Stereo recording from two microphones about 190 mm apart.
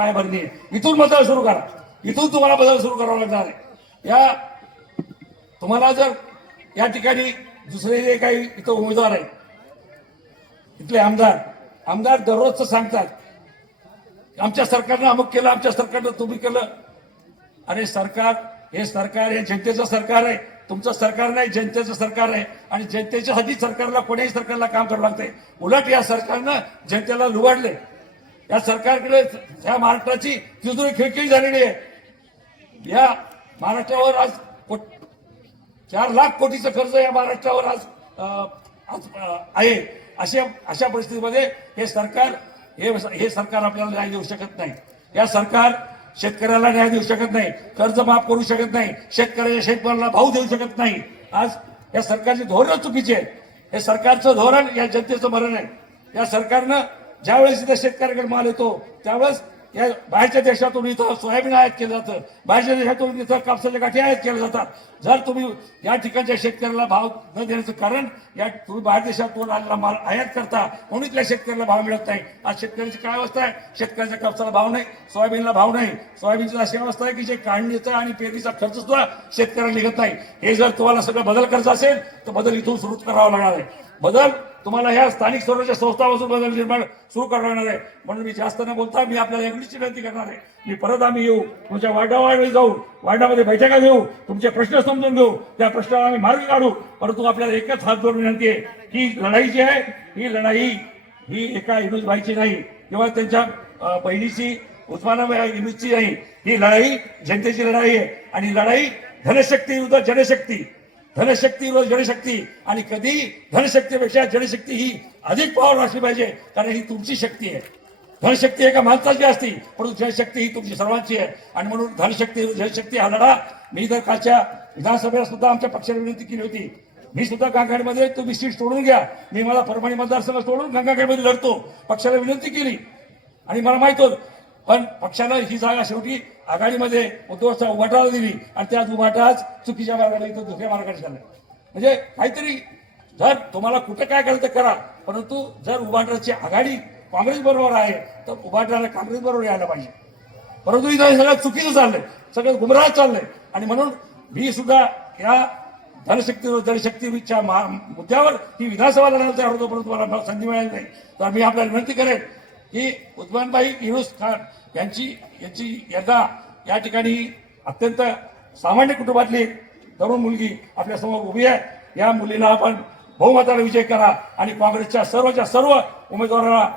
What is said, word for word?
काय भरली इथून बदल सुरू करा, इथून तुम्हाला बदल सुरू करावा लागणार आहे। या तुम्हाला जर या ठिकाणी दुसरे जे काही इथं उमेदवार आहेत, इथले आमदार आमदार दररोजच सांगतात आमच्या सरकारनं अमुक केलं, आमच्या सरकारनं तुम्ही केलं। अरे सरकार हे सरकार हे जनतेचं सरकार आहे, तुमचं सरकार नाही, जनतेचं सरकार आहे। आणि जनतेच्या हाती सरकारला कोणीही सरकारला काम करावं लागतंय। उलट या सरकारनं जनतेला लुबाडले। या सरकारकडे या महाराष्ट्राची तिजोरी खिळखिळी झालेली आहे। या महाराष्ट्रावर आज चार लाख कोटीचं कर्ज या महाराष्ट्रावर आज, आज आहे। अशा अशा परिस्थितीमध्ये हे सरकार हे हे सरकार आपल्याला न्याय देऊ शकत नाही। या सरकार शेतकऱ्याला न्याय देऊ शकत नाही, कर्ज माफ करू शकत नाही, शेतकऱ्याच्या शेतमालाला भाव देऊ शकत नाही। आज या सरकारची धोरण चुकीची आहे। हे सरकारचं धोरण या जनतेचं मरण आहे। या सरकारनं ज्यावेळेस इथं शेतकऱ्याकडे माल येतो त्यावेळेस या बाहेरच्या देशातून इथं सोयाबीन आयात केलं जातं, बाहेरच्या देशातून इथं कापसाच्या गाठी आयात केल्या जातात। जर तुम्ही या ठिकाणच्या शेतकऱ्याला भाव न देण्याचं कारण या तुम्ही बाहेर देशातून आलेला माल आयात करता म्हणून इथल्या शेतकऱ्याला भाव मिळत नाही। आज शेतकऱ्याची काय अवस्था आहे? शेतकऱ्याच्या कापसाला भाव नाही, सोयाबीनला भाव नाही। सोयाबीनची अशी अवस्था आहे की जे काढणीचा आणि पेरणीचा खर्च सुद्धा शेतकऱ्याला निघत नाही। हे जर तुम्हाला सगळं बदल करायचं असेल तर बदल इथून सुरू करावा लागणार आहे। बदल तुम्हाला ह्या स्थानिक स्वराज्य संस्थापासून बदल निर्माण सुरू करणार आहे। म्हणून मी जास्त न बोलता मी आपल्याला एवढीच विनंती करणार आहे, मी परत आम्ही येऊ, तुमच्या वार्डावर जाऊ, वार्डामध्ये बैठका घेऊ, तुमचे प्रश्न समजून घेऊ, त्या प्रश्नाला आम्ही मार्ग काढू। परंतु आपल्याला एकच हात जोडून विनंती आहे, ही लढाई जी आहे ही लढाई ही एका इनुजबाईची नाही किंवा त्यांच्या बहिणीची उस्माना इनुजची नाही, ही लढाई जनतेची लढाई आहे। आणि लढाई धनशक्ती विरुद्ध जनशक्ती, धनशक्ती विरुद्ध जनशक्ती, आणि कधी धनशक्तीपेक्षा जनशक्ती ही अधिक पॉवर असली पाहिजे, कारण ही तुमची शक्ती आहे। धनशक्ती एका माणसाची असती, परंतु जनशक्ती ही तुमची सर्वांची आहे। आणि म्हणून धनशक्ती जनशक्ती हा लढा मी तर कालच्या विधानसभेला सुद्धा आमच्या पक्षाने विनंती केली होती, मी सुद्धा गंगाखेडमध्ये तुम्ही सीट सोडून घ्या, मी मला परभणी मतदारसंघ सोडून गंगाखेडमध्ये लढतो, पक्षाला विनंती केली आणि मला माहित होतं। पण पक्षानं ही जागा शेवटी आघाडीमध्ये उद्धवचा उभाटाला दिली आणि त्या उभाटाच चुकीच्या मार्गाने इथं दुसऱ्या मार्गाने झालं। म्हणजे काहीतरी जर तुम्हाला कुठं काय करायचं करा, परंतु जर उभाटाची आघाडी काँग्रेस बरोबर आहे तर उभाटाला काँग्रेस बरोबर यायला पाहिजे। परंतु इथं हे सगळं चुकीचं चाललंय, सगळं गुमराह चाललंय। आणि म्हणून मी सुद्धा या धनशक्ती जनशक्तीच्या मुद्द्यावर ही विधानसभा लढायला तयार होतो, परंतु मला संधी मिळाली नाही। तर मी आपल्याला विनंती करेन की उस्मानबाई इनुज खान यांची यांची यंदा या ठिकाणी अत्यंत सामान्य कुटुंबातली तरुण मुलगी आपल्या समोर उभी आहे। या मुलीला आपण बहुमताने विजय करा आणि काँग्रेसच्या सर्वच्या सर्व उमेदवारांना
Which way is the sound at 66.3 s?
20° right (ahead or behind).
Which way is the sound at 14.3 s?
20° right (ahead or behind).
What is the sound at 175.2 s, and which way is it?
A man's voice, 15° right (ahead or behind).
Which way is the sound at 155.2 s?
25° right (ahead or behind).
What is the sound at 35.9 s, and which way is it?
A man's voice, 25° right (ahead or behind).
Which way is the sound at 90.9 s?
35° right (ahead or behind).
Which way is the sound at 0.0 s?
20° right (ahead or behind).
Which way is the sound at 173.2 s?
15° right (ahead or behind).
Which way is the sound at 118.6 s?
25° right (ahead or behind).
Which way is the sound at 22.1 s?
20° right (ahead or behind).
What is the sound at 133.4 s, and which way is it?
A man's voice, 20° right (ahead or behind).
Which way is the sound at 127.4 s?
25° right (ahead or behind).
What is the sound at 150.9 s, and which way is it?
A man's voice, 20° right (ahead or behind).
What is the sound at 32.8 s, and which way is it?
A man's voice, 20° right (ahead or behind).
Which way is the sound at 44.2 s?
20° right (ahead or behind).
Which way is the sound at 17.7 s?
25° right (ahead or behind).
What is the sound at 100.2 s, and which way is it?
A man's voice, 25° right (ahead or behind).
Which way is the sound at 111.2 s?
20° right (ahead or behind).